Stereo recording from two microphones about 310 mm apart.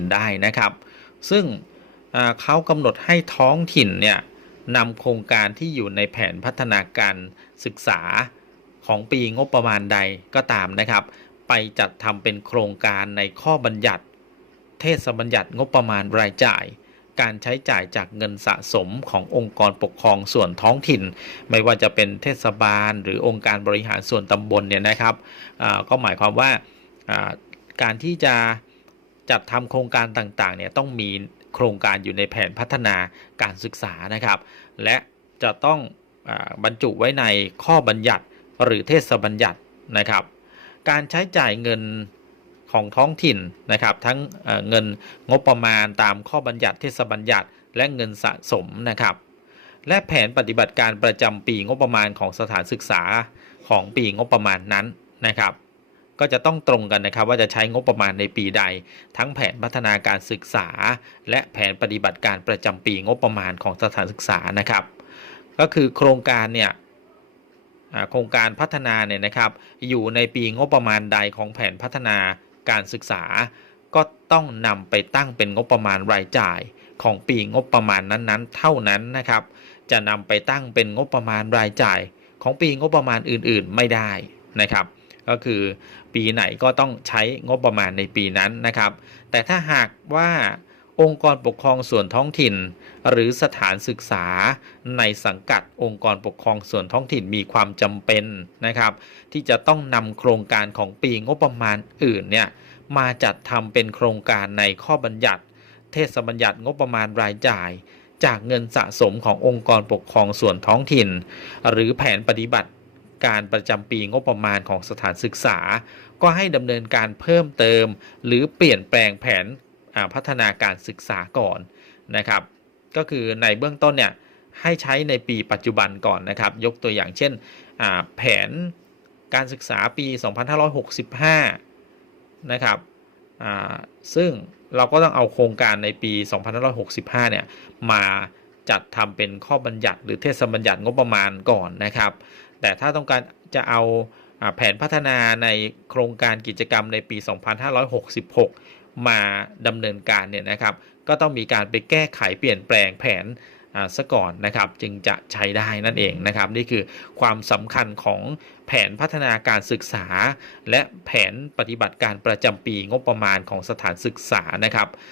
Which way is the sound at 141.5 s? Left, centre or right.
Left.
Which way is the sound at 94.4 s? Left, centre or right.
Left.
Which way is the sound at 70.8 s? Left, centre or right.
Left.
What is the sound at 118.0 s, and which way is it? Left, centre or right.
Speech, left.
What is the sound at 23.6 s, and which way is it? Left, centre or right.
A man's voice, left.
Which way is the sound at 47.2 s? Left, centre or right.
Left.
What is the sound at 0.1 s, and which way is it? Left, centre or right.
Speech, left.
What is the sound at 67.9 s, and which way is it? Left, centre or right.
A man's voice, left.